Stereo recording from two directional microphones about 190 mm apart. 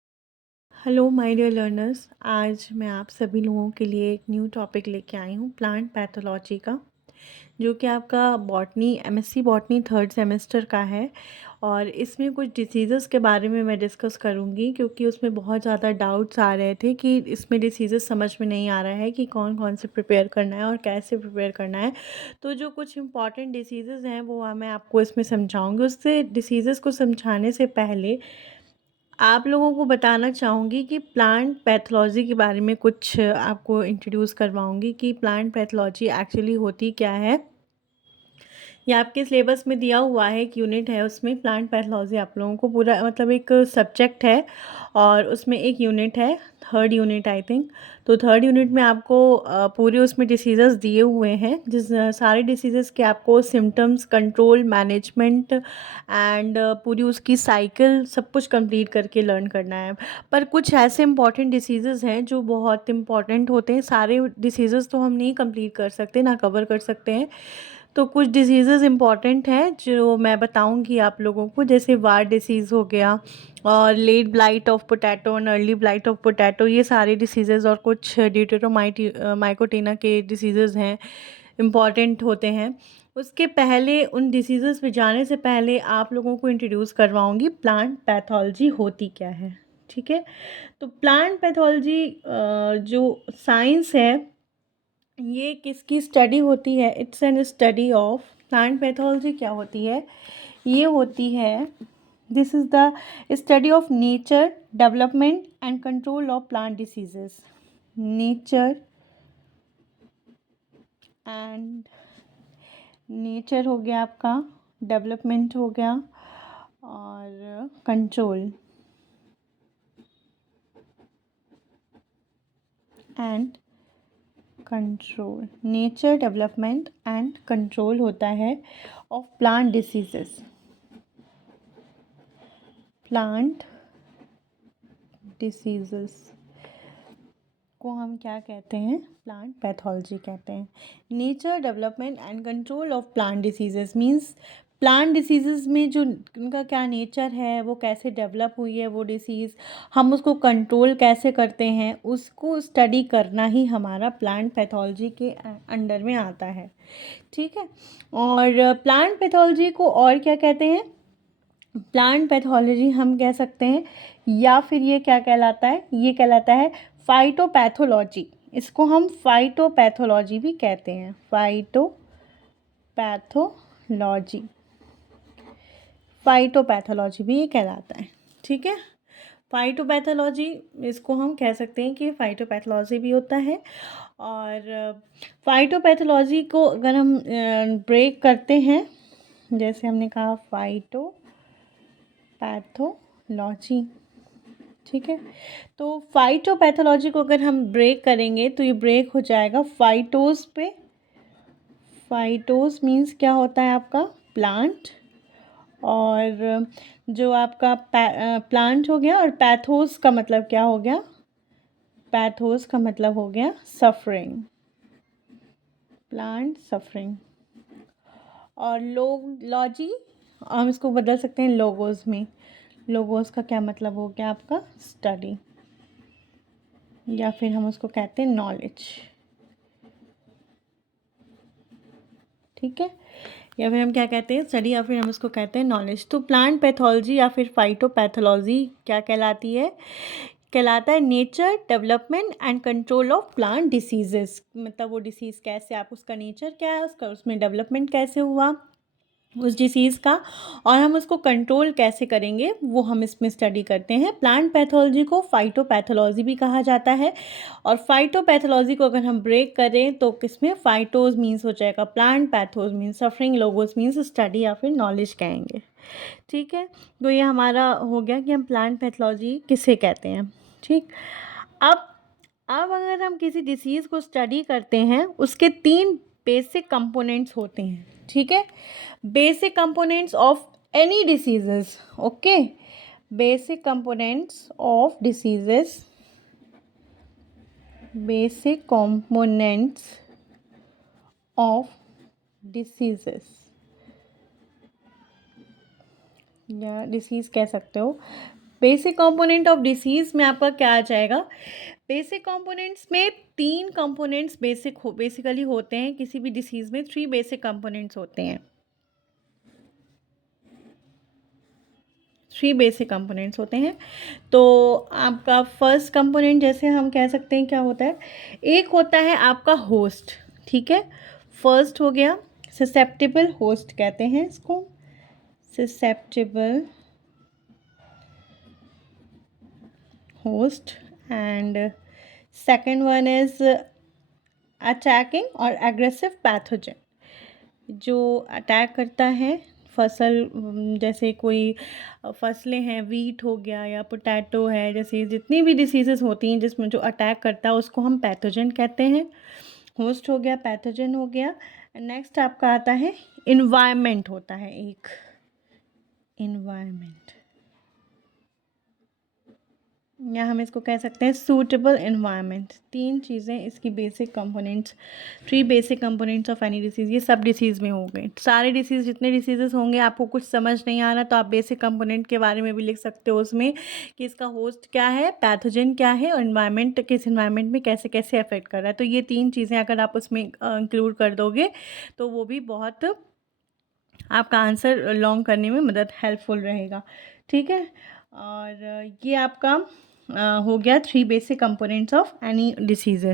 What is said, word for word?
Hello my dear learners, आज मैं आप सभी लोगों के लिए एक न्यू टॉपिक लेके आई हूँ प्लांट पैथोलॉजी का, जो कि आपका botany MSc botany third semester का है। और इसमें कुछ डिसीज़ेस के बारे में मैं डिस्कस करूँगी, क्योंकि उसमें बहुत ज़्यादा डाउट्स आ रहे थे कि इसमें डिसीज़ेस समझ में नहीं आ रहा है कि कौन कौन से प्रिपेयर करना है और कैसे प्रिपेयर करना है। तो जो कुछ इंपॉर्टेंट डिसीज़ेस हैं वो मैं आपको इसमें समझाऊँगी। उससे डिसीज़ेस को समझाने से पहले आप लोगों को बताना चाहूँगी कि प्लांट पैथोलॉजी के बारे में कुछ आपको इंट्रोड्यूस करवाऊँगी कि प्लांट पैथोलॉजी एक्चुअली होती क्या है। ये आपके सिलेबस में दिया हुआ है, एक यूनिट है उसमें प्लांट पैथोलॉजी आप लोगों को पूरा मतलब एक सब्जेक्ट है और उसमें एक यूनिट है, थर्ड यूनिट आई थिंक। तो थर्ड यूनिट में आपको पूरे उसमें डिसीज़ेस दिए हुए हैं, जिस सारे डिसीज़ेस के आपको सिम्टम्स, कंट्रोल, मैनेजमेंट एंड पूरी उसकी साइकिल सब कुछ कंप्लीट करके लर्न करना है। पर कुछ ऐसे इंपॉर्टेंट डिसीज़ेस हैं जो बहुत इंपॉर्टेंट होते हैं। सारे डिसीज़ेस तो हम नहीं कंप्लीट कर सकते, ना कवर कर सकते हैं। तो कुछ डिसीज़ेस इंपॉर्टेंट हैं जो मैं बताऊंगी आप लोगों को, जैसे वार डिसीज़ हो गया और लेट ब्लाइट ऑफ पोटैटो और अर्ली ब्लाइट ऑफ पोटैटो, ये सारे डिसीज़ेस और कुछ ड्यूटेरोमाइकोटिना के डिसीज़ेस हैं, इम्पॉर्टेंट होते हैं। उसके पहले उन डिसीज़ेस पे जाने से पहले आप लोगों को इंट्रोड्यूस करवाऊंगी प्लांट पैथोलॉजी होती क्या है, ठीक है। तो प्लांट पैथोलॉजी जो साइंस है ये किसकी स्टडी होती है? It's an study of plant pathology. क्या होती है? ये होती है this is the study of nature, development and control of plant diseases. Nature and nature हो गया आपका, डेवलपमेंट हो गया और control and control. Nature, development and control होता है of plant diseases. Plant diseases को हम क्या कहते हैं? प्लांट पैथोलॉजी कहते हैं। Nature, development and control of plant diseases means plant diseases में जो उनका क्या नेचर है, वो कैसे डेवलप हुई है वो डिसीज़, हम उसको कंट्रोल कैसे करते हैं, उसको स्टडी करना ही हमारा प्लांट पैथोलॉजी के अंडर में आता है, ठीक है। और प्लांट पैथोलॉजी को और क्या कहते हैं? प्लांट पैथोलॉजी हम कह सकते हैं, या फिर ये क्या कहलाता है? ये कहलाता है फाइटोपैथोलॉजी। इसको हम फाइटोपैथोलॉजी भी कहते हैं, फाइटोपैथोलॉजी फाइटोपैथोलॉजी भी ये कहलाता है, ठीक है। फाइटोपैथोलॉजी इसको हम कह सकते हैं कि फाइटोपैथोलॉजी भी होता है। और फाइटोपैथोलॉजी को अगर हम ब्रेक करते हैं, जैसे हमने कहा फाइटोपैथोलॉजी, ठीक है। तो फाइटोपैथोलॉजी को अगर हम ब्रेक करेंगे तो ये ब्रेक हो जाएगा फाइटोस पे। फाइटोस मीन्स क्या होता है आपका? प्लांट। और जो आपका प्लांट हो गया, और पैथोस का मतलब क्या हो गया? पैथोस का मतलब हो गया सफरिंग, प्लांट सफरिंग। और लॉजी हम इसको बदल सकते हैं लोगोस में। लोगोस का क्या मतलब हो गया आपका स्टडी, या फिर हम उसको कहते हैं नॉलेज, ठीक है, या फिर हम क्या कहते हैं स्टडी, या फिर हम उसको कहते हैं नॉलेज। तो प्लांट पैथोलॉजी या फिर फाइटोपैथोलॉजी क्या कहलाती है, कहलाता है nature, development and control of plant diseases. मतलब वो डिसीज़ कैसे, आप उसका नेचर क्या है, उसका उसमें डेवलपमेंट कैसे हुआ उस डिसीज़ का, और हम उसको कंट्रोल कैसे करेंगे, वो हम इसमें स्टडी करते हैं। प्लांट पैथोलॉजी को फाइटोपैथोलॉजी भी कहा जाता है। और फाइटोपैथोलॉजी को अगर हम ब्रेक करें तो किसमें, फाइटोज मीन्स हो जाएगा plant, pathos means suffering, logos means study या फिर नॉलेज कहेंगे, ठीक है। तो ये हमारा हो गया कि हम प्लांट पैथोलॉजी किसे कहते हैं, ठीक। अब अब अगर हम किसी डिसीज़ को स्टडी करते हैं, उसके तीन बेसिक कंपोनेंट्स होते हैं, ठीक है। Basic components of any diseases, okay, basic components of diseases, basic components of diseases, या डिसीज़ कह सकते हो। बेसिक कंपोनेंट ऑफ डिसीज़ में आपका क्या आ जाएगा, बेसिक कंपोनेंट्स में तीन कंपोनेंट्स बेसिक हो बेसिकली होते हैं। किसी भी डिसीज़ में थ्री बेसिक कंपोनेंट्स होते हैं, थ्री बेसिक कंपोनेंट्स होते हैं। तो आपका फर्स्ट कंपोनेंट जैसे हम कह सकते हैं क्या होता है, एक होता है आपका होस्ट, ठीक है। फर्स्ट हो गया ससेप्टेबल होस्ट कहते हैं इसको, susceptible host, and second one is attacking और aggressive pathogen, जो अटैक करता है फसल, जैसे कोई फसलें हैं, वीट हो गया या पोटैटो है, जैसे जितनी भी डिसीजेस होती हैं जिसमें जो अटैक करता है उसको हम पैथोजन कहते हैं। होस्ट हो गया, पैथोजन हो गया। नेक्स्ट आपका आता है इन्वायरमेंट होता है एक, इन्वायरमेंट, या हम इसको कह सकते हैं सूटेबल इन्वायरमेंट। तीन चीज़ें इसकी basic components, three basic components of any disease. ये सब डिसीज़ में हो गए, सारे डिसीज़ जितने डिसीजेस होंगे। आपको कुछ समझ नहीं आ रहा तो आप बेसिक कंपोनेंट के बारे में भी लिख सकते हो उसमें, कि इसका होस्ट क्या है, पैथोजन क्या है, और इन्वायरमेंट किस इन्वायरमेंट में कैसे कैसे अफेक्ट कर रहा है। तो ये तीन चीज़ें अगर आप उसमें इंक्लूड कर दोगे तो वो भी बहुत आपका आंसर लॉन्ग करने में मदद हेल्पफुल रहेगा, ठीक है। और ये आपका uh, हो गया three basic components of any diseases.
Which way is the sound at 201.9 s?
30° right (ahead or behind).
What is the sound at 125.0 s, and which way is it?
Speech, 15° right (ahead or behind).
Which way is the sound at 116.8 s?
20° right (ahead or behind).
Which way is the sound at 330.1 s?
30° right (ahead or behind).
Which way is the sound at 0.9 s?
35° right (ahead or behind).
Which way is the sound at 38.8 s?
40° right (ahead or behind).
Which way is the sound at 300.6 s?
35° right (ahead or behind).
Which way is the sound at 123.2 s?
20° right (ahead or behind).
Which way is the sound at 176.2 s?
25° right (ahead or behind).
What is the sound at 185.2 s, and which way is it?
A woman's voice, 35° right (ahead or behind).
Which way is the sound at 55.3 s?
35° right (ahead or behind).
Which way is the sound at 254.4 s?
30° right (ahead or behind).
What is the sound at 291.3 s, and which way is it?
Speech, 20° right (ahead or behind).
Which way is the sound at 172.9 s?
30° right (ahead or behind).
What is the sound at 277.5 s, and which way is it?
Speech, 35° right (ahead or behind).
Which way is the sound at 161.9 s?
25° right (ahead or behind).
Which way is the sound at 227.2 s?
30° right (ahead or behind).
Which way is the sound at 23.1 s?
40° right (ahead or behind).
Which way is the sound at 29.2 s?
45° right (ahead or behind).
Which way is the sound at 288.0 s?
25° right (ahead or behind).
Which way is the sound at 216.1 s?
25° right (ahead or behind).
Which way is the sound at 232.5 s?
25° right (ahead or behind).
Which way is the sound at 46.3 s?
40° right (ahead or behind).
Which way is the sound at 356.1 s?
40° right (ahead or behind).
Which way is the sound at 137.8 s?
15° right (ahead or behind).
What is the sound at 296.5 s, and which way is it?
Speech, 20° right (ahead or behind).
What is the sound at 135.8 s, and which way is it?
Speech, 20° right (ahead or behind).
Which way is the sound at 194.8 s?
25° right (ahead or behind).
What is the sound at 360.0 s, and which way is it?
A woman's voice, 40° right (ahead or behind).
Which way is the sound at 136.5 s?
20° right (ahead or behind).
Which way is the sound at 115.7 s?
20° right (ahead or behind).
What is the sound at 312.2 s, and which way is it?
Speech, 35° right (ahead or behind).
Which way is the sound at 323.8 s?
35° right (ahead or behind).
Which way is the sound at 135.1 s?
20° right (ahead or behind).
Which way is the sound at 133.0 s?
20° right (ahead or behind).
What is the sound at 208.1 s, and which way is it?
Speech, 30° right (ahead or behind).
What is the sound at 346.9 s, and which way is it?
Speech, 40° right (ahead or behind).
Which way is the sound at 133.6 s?
20° right (ahead or behind).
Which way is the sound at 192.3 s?
30° right (ahead or behind).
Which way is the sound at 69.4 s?
50° right (ahead or behind).